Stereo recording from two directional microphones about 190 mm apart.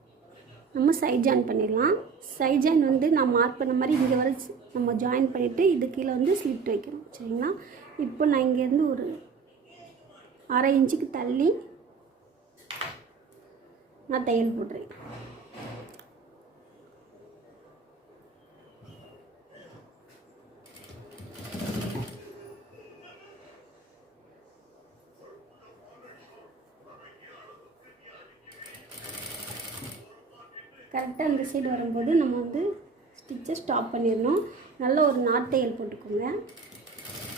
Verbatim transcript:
நம்ம side join பண்ணிடலாம். Side join வந்து நான் மார்க் பண்ண மாதிரி இங்கே வர நம்ம ஜாயின் பண்ணிவிட்டு இது கீழே வந்து ஸ்லிட் வைக்கணும். சரிங்களா? இப்போ நான் இங்கேருந்து ஒரு அரை இன்ச்சுக்கு தள்ளி நான் தையல் போடுறேன். கரெக்டாக அந்த சைடு வரும்போது நம்ம வந்து ஸ்டிச்சை ஸ்டாப் பண்ணிடணும். நல்ல ஒரு நாட் தையல் போட்டுக்கோங்க.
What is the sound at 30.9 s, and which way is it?
A woman's voice, 45° right (ahead or behind).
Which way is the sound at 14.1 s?
40° right (ahead or behind).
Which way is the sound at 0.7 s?
50° right (ahead or behind).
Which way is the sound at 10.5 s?
45° right (ahead or behind).